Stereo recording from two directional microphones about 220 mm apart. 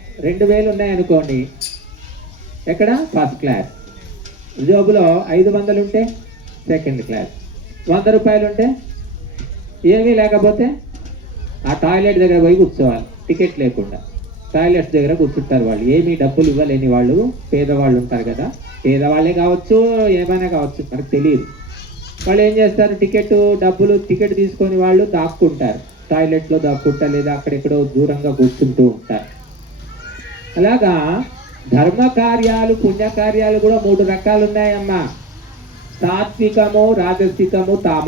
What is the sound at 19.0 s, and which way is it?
Speech, 45° right (ahead or behind).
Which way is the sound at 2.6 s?
45° right (ahead or behind).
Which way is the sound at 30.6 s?
40° right (ahead or behind).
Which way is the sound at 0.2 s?
45° right (ahead or behind).